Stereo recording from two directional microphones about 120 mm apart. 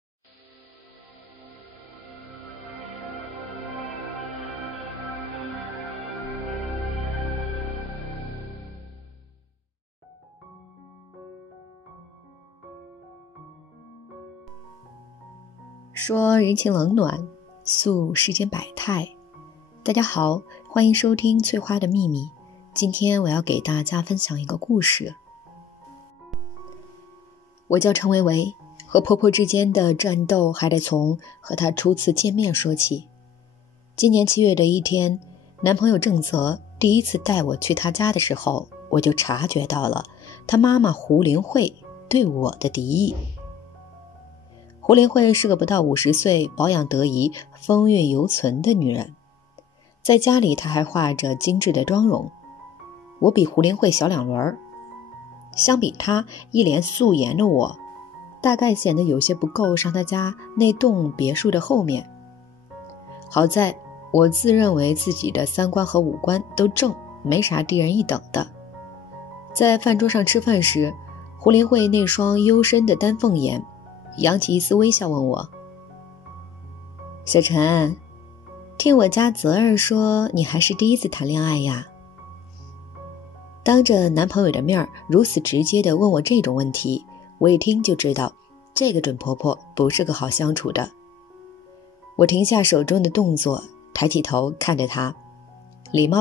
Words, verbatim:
说人情冷暖，诉世间百态。大家好，欢迎收听翠花的秘密。今天我要给大家分享一个故事。我叫陈维维，和婆婆之间的战斗还得从和她初次见面说起。今年七月的一天，男朋友郑泽第一次带我去他家的时候，我就察觉到了他妈妈胡林慧对我的敌意。胡林慧是个不到五十岁、保养得宜、风韵犹存的女人，在家里她还化着精致的妆容。我比胡林慧小两轮，相比她一脸素颜的我，大概显得有些不够上她家那栋别墅的后面。好在我自认为自己的三观和五官都正，没啥低人一等的。在饭桌上吃饭时，胡林慧那双幽深的丹凤眼扬起一丝微笑问我：小陈，听我家泽儿说你还是第一次谈恋爱呀？当着男朋友的面如此直接地问我这种问题，我一听就知道这个准婆婆不是个好相处的。我停下手中的动作，抬起头看着她，礼貌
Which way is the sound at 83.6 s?
20° left (ahead or behind).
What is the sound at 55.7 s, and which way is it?
Speech, 25° left (ahead or behind).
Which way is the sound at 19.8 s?
15° left (ahead or behind).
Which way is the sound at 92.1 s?
20° left (ahead or behind).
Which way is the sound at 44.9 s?
25° left (ahead or behind).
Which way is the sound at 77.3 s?
20° left (ahead or behind).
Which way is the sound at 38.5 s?
25° left (ahead or behind).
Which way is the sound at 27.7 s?
20° left (ahead or behind).